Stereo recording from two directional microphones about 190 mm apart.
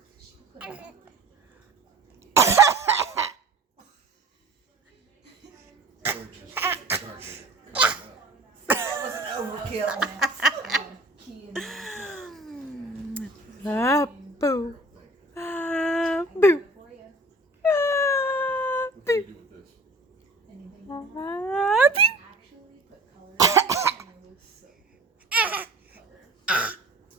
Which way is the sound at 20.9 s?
20° left (ahead or behind).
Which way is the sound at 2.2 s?
15° right (ahead or behind).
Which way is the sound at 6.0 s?
10° right (ahead or behind).